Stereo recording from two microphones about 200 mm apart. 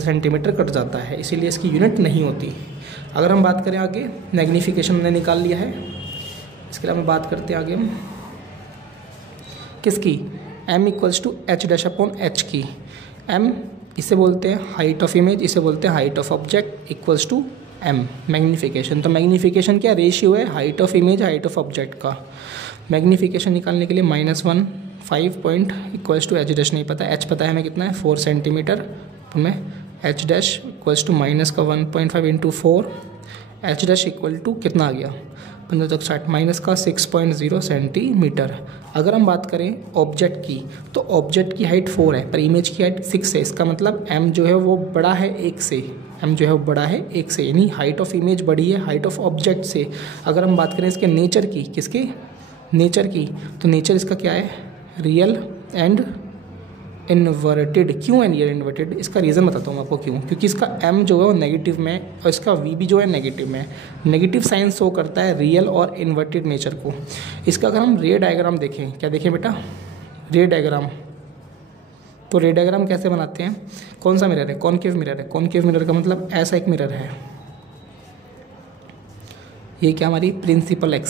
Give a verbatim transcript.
Centimetre cut जाता है, इसीलिए इसकी यूनिट नहीं होती। अगर हम बात करें आगे, मैग्नीफिकेशन हमने निकाल लिया है। इसके अलावा बात करते हैं आगे हम किसकी, m equals to H dash upon H की। m इसे बोलते हैं हाइट ऑफ इमेज, इसे बोलते हैं height of object, equals to m magnification. तो मैग्नीफिकेशन क्या रेशियो है, height of image height of object का। मैग्नीफिकेशन निकालने के लिए minus one five point equals to H dash नहीं पता, एच पता है हमें कितना है फोर सेंटीमीटर, हमें H dash equals to minus का one point five into four, H dash equal to कितना आ गया पंद्रह तक साठ, माइनस का सिक्स पॉइंट जीरो सेंटीमीटर। अगर हम बात करें ऑब्जेक्ट की, तो ऑब्जेक्ट की हाइट फोर है पर इमेज की हाइट सिक्स है, इसका मतलब m जो है वो बड़ा है एक से, m जो है वो बड़ा है एक से, यानी हाइट ऑफ इमेज बड़ी है हाइट ऑफ ऑब्जेक्ट से। अगर हम बात करें इसके नेचर की, किसके नेचर की, तो नेचर इसका क्या है, रियल एंड इन्वर्टेड। क्यों है रियल इन्वर्टेड, इसका रीज़न बताता हूँ आपको क्यों, क्योंकि इसका m जो है वो नेगेटिव में और इसका v भी जो है नेगेटिव में, नेगेटिव साइन शो करता है रियल और इन्वर्टेड नेचर को। इसका अगर हम रे डायग्राम देखें, क्या देखें बेटा, रे डायग्राम, तो रे डायग्राम कैसे बनाते हैं, कौन सा मिरर है, कॉनकेव मिरर है। कॉनकेव मिरर का मतलब ऐसा एक मिरर है, ये क्या हमारी प्रिंसिपल एक्सिस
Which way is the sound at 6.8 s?
60° right (ahead or behind).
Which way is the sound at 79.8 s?
60° right (ahead or behind).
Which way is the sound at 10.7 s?
60° right (ahead or behind).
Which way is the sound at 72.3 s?
65° right (ahead or behind).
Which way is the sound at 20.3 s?
60° right (ahead or behind).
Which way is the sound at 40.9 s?
60° right (ahead or behind).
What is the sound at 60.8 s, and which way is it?
A man's voice, 60° right (ahead or behind).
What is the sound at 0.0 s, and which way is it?
A woman's voice, 60° right (ahead or behind).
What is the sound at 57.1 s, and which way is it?
Speech, 60° right (ahead or behind).